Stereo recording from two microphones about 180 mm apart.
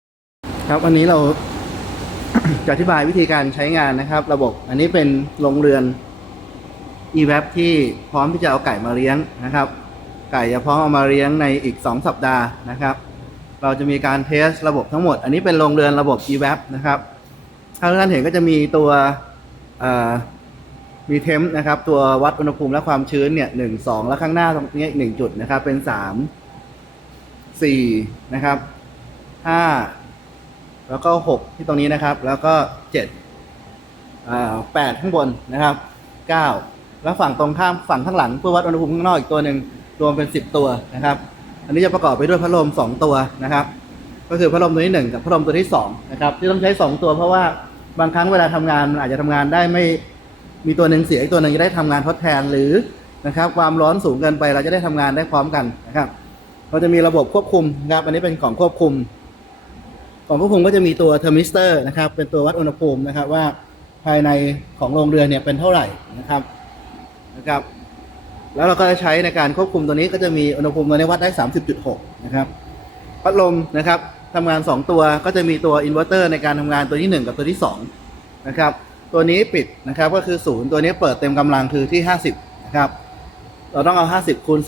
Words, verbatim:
ครับวันนี้เรา จะอธิบายวิธีการใช้งานนะครับระบบอันนี้เป็นโรงเรือน อี แวป ที่พร้อมที่จะเอาไก่มาเลี้ยงนะครับไก่จะพร้อมเอามาเลี้ยงในอีกสองสัปดาห์นะครับเราจะมีการเทสระบบทั้งหมดอันนี้เป็นโรงเรือนระบบ อี แวป นะครับถ้าท่านเห็นก็จะมีตัวมีเทมป์นะครับตัววัดอุณหภูมิและความชื้นเนี่ยหนึ่ง สองแล้วข้างหน้าตรงนี้อีกหนึ่งจุดนะครับเป็นสาม สี่นะครับห้าแล้วก็หกที่ตรงนี้นะครับแล้วก็เจ็ดอ่าแปดข้างบนนะครับเก้าแล้วฝั่งตรงข้ามฝั่งข้างหลังเพื่อวัดอุณหภูมิข้างนอกอีกตัวหนึ่งรวมเป็นสิบตัวนะครับอันนี้จะประกอบไปด้วยพัดลมสองตัวนะครับก็คือพัดลมตัวที่หนึ่งกับพัดลมตัวที่สองนะครับที่ต้องใช้สองตัวเพราะว่าบางครั้งเวลาทำงานมันอาจจะทำงานได้ไม่มีตัวหนึ่งเสียอีกตัวหนึ่งจะได้ทำงานทดแทนหรือนะครับความร้อนสูงเกินไปเราจะได้ทำงานได้พร้อมกันนะครับเราจะมีระบบควบคุมนะครับอันนี้เป็นของควบคุมของควบคุมก็จะมีตัวเทอร์มิสเตอร์นะครับเป็นตัววัดอุณหภูมินะครับว่าภายในของโรงเรือนเนี่ยเป็นเท่าไหร่นะครับนะครับแล้วเราก็จะใช้ในการควบคุมตัวนี้ก็จะมีอุณหภูมิตัวนี้วัดได้ สามสิบจุดหก นะครับพัดลมนะครับทำงานสองตัวก็จะมีตัวอินเวอร์เตอร์ในการทำงานตัวที่หนึ่งกับตัวที่สองนะครับตัวนี้ปิดนะครับก็คือศูนย์ตัวนี้เปิดเต็มกำลังคือที่ห้าสิบนะครับเราต้องเอาห้าสิบคูณ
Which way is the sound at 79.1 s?
10° left (ahead or behind).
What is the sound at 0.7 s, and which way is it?
Speech, 20° left (ahead or behind).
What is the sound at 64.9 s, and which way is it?
Speech, 35° left (ahead or behind).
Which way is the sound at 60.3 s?
45° left (ahead or behind).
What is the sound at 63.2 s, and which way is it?
A man's voice, 25° left (ahead or behind).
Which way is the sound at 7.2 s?
5° left (ahead or behind).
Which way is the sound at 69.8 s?
20° left (ahead or behind).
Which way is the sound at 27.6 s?
5° right (ahead or behind).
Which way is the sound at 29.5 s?
5° right (ahead or behind).